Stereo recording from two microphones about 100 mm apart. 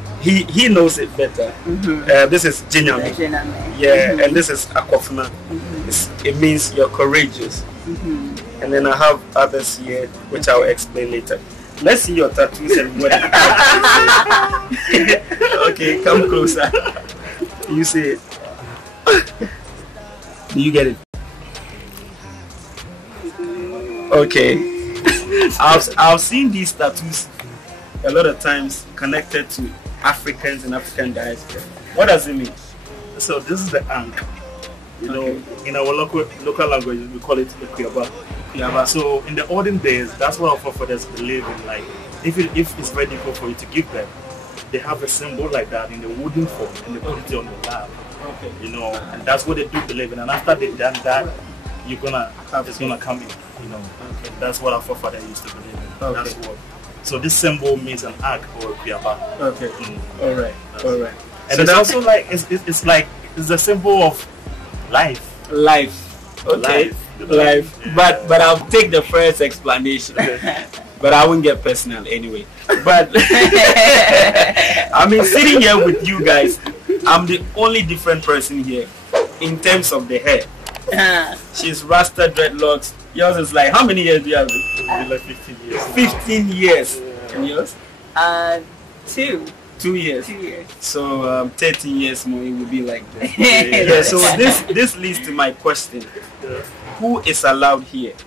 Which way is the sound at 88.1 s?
10° right (ahead or behind).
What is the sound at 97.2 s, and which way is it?
Speech, centre (ahead or behind).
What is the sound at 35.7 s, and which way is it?
Speech, 5° left (ahead or behind).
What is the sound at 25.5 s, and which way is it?
Speech, 20° left (ahead or behind).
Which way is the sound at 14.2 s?
5° left (ahead or behind).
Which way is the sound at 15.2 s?
15° left (ahead or behind).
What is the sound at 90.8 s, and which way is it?
Speech, 5° left (ahead or behind).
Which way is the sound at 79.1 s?
Centre (ahead or behind).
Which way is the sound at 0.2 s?
Centre (ahead or behind).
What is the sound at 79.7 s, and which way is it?
Speech, centre (ahead or behind).